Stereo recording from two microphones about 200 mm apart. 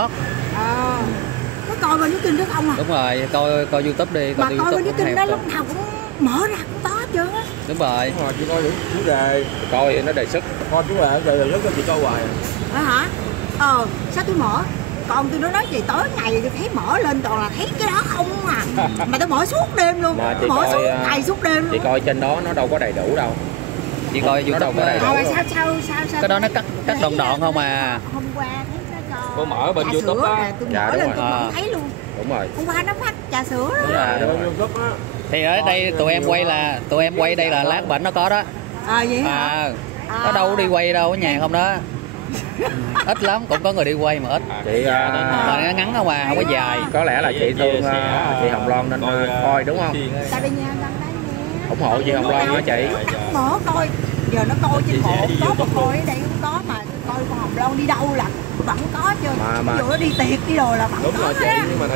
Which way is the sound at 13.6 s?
10° right (ahead or behind).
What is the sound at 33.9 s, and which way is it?
Speech, 45° right (ahead or behind).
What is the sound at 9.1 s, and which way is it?
Speech, 35° left (ahead or behind).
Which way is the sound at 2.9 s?
50° right (ahead or behind).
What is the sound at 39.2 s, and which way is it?
Speech, 40° right (ahead or behind).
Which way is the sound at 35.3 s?
40° right (ahead or behind).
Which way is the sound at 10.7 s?
40° left (ahead or behind).